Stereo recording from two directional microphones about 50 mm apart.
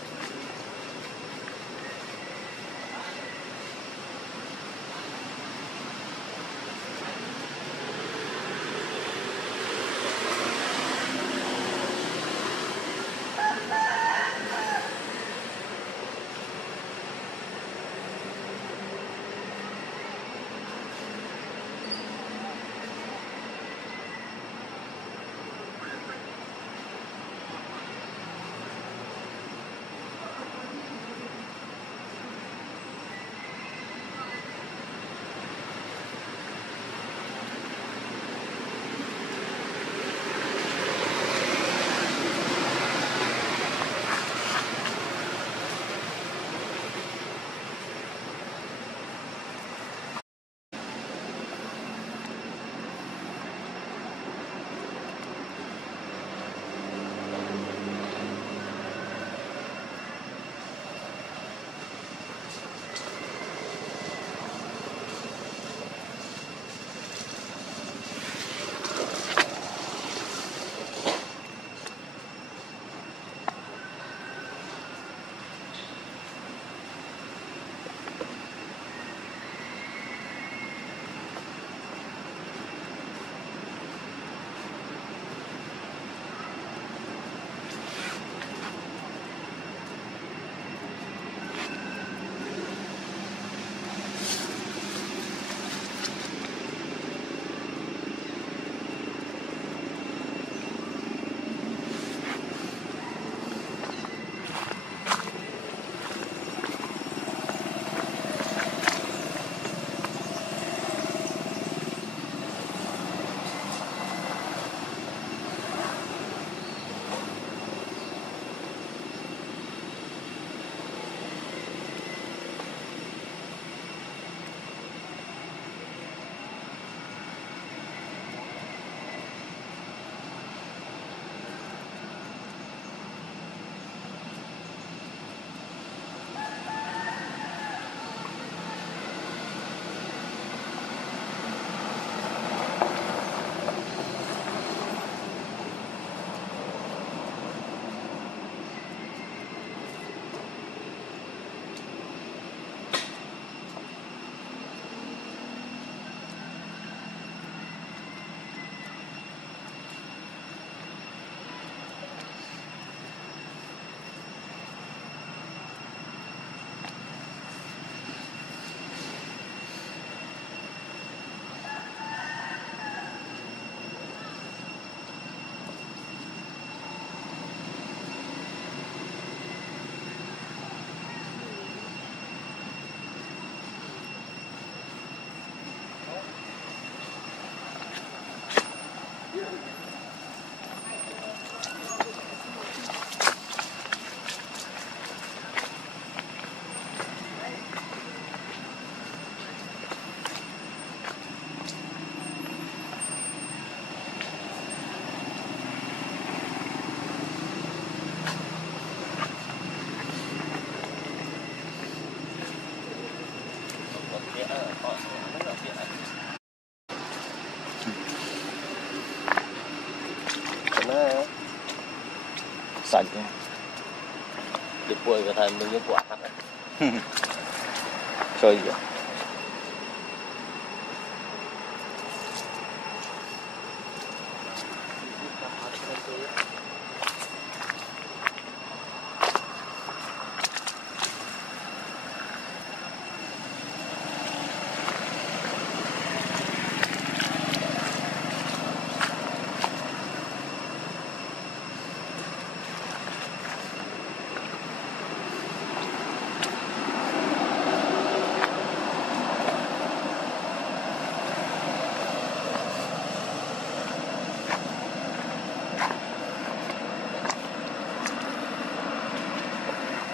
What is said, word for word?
Saja. Depois kata menunggu buat apa? So iya.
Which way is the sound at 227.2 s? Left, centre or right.
Left.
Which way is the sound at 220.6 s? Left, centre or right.
Centre.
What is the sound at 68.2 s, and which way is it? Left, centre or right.
Vehicle, centre.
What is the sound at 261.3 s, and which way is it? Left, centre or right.
Vehicle, left.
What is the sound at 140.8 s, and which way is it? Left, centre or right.
Vehicle, centre.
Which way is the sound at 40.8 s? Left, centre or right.
Centre.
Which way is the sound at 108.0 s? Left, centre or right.
Left.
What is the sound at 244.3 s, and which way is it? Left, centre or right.
Vehicle, left.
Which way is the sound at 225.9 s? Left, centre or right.
Left.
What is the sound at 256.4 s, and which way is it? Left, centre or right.
Vehicle, left.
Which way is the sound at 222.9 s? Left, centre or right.
Centre.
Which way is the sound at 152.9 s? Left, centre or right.
Left.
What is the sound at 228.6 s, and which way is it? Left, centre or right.
Speech, left.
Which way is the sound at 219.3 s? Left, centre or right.
Centre.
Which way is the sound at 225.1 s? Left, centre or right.
Left.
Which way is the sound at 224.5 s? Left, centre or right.
Left.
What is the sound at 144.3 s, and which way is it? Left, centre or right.
Train, left.